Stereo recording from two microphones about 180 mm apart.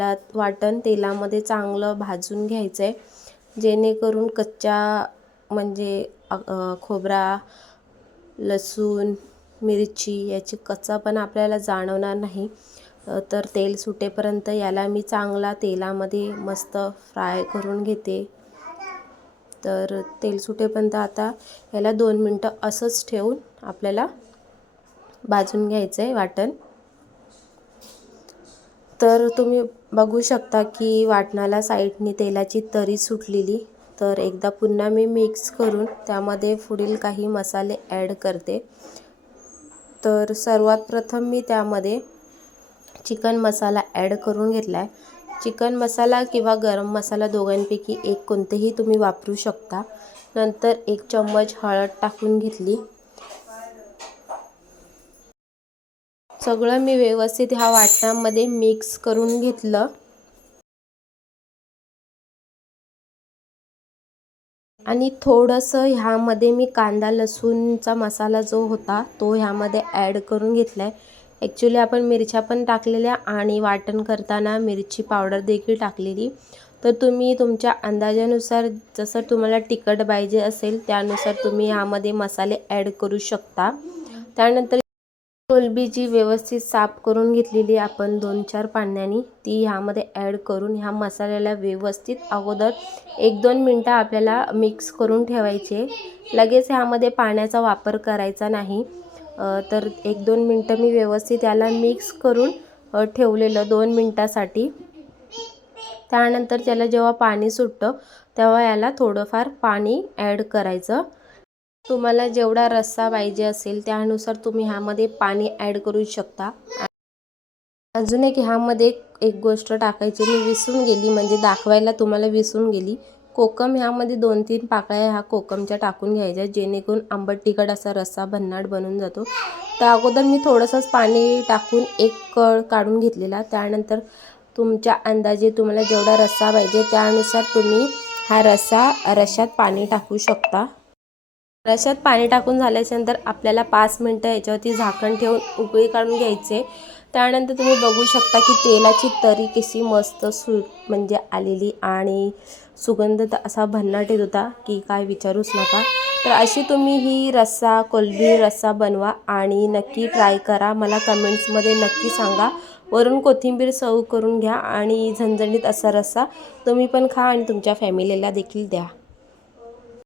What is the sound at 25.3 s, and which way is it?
A woman's voice, 5° left (ahead or behind).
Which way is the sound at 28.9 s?
10° left (ahead or behind).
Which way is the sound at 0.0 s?
5° left (ahead or behind).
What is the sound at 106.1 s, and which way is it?
A woman's voice, 10° left (ahead or behind).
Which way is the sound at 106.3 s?
5° left (ahead or behind).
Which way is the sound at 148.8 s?
25° left (ahead or behind).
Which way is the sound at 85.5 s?
5° left (ahead or behind).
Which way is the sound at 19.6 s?
5° left (ahead or behind).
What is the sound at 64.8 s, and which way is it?
A woman's voice, 10° left (ahead or behind).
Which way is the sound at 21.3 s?
10° left (ahead or behind).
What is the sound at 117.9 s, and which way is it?
A woman's voice, 15° left (ahead or behind).